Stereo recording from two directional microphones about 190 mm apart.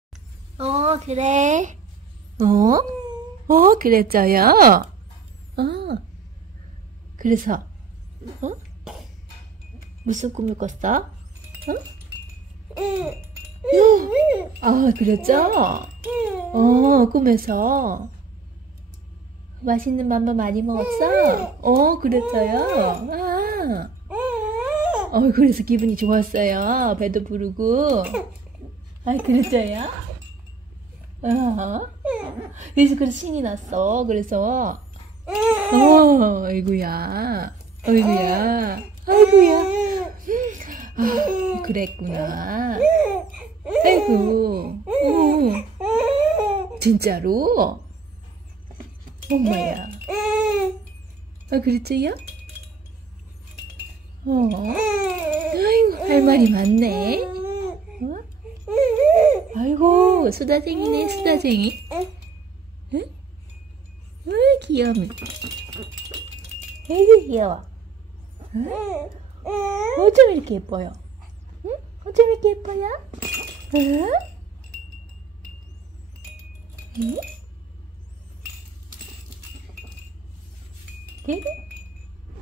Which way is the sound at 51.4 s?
55° right (ahead or behind).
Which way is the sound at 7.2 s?
45° right (ahead or behind).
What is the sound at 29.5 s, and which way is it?
A woman's voice, 30° right (ahead or behind).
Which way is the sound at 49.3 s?
45° right (ahead or behind).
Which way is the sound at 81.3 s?
45° right (ahead or behind).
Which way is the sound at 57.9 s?
45° right (ahead or behind).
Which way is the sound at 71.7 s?
35° right (ahead or behind).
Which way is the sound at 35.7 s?
50° right (ahead or behind).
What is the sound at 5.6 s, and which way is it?
Speech, 60° right (ahead or behind).